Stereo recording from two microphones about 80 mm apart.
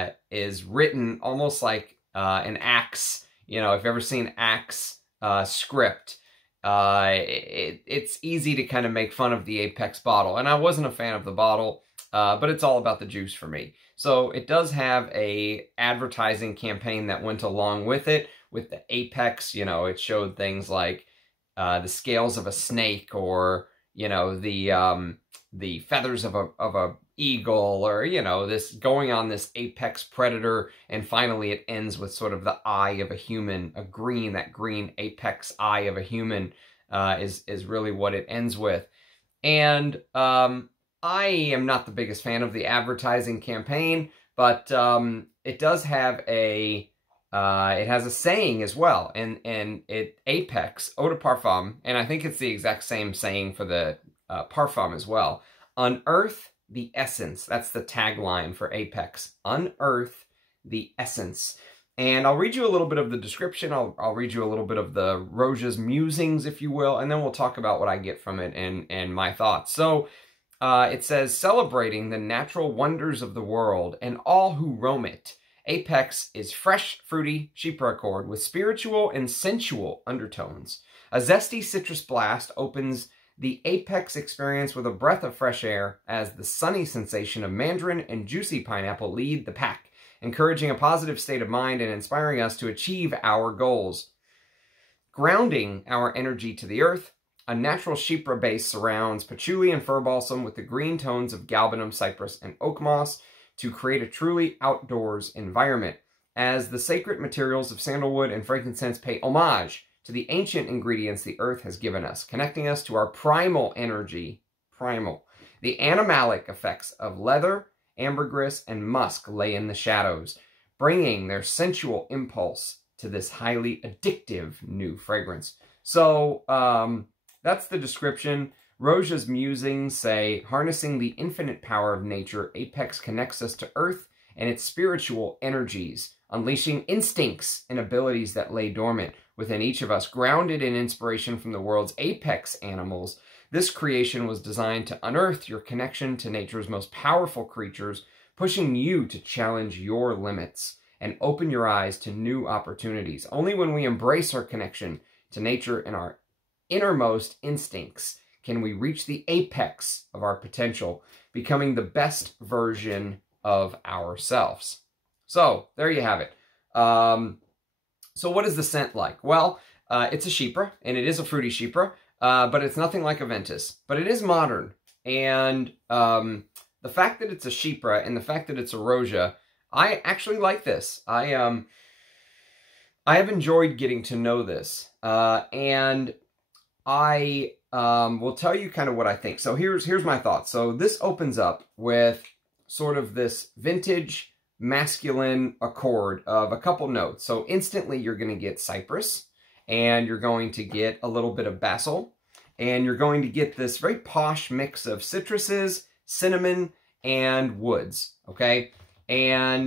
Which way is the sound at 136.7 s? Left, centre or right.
Centre.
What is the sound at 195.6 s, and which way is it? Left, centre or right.
Speech, centre.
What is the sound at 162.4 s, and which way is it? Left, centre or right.
Speech, centre.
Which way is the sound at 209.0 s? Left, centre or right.
Left.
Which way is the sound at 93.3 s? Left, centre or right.
Centre.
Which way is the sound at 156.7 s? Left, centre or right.
Left.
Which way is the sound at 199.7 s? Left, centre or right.
Left.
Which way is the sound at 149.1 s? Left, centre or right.
Left.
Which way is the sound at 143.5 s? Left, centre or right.
Centre.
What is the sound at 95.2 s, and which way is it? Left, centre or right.
Speech, centre.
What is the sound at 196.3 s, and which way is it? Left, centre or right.
Speech, left.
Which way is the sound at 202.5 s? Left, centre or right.
Centre.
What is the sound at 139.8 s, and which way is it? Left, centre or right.
Speech, centre.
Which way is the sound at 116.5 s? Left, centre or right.
Left.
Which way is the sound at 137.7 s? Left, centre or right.
Left.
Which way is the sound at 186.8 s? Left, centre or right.
Left.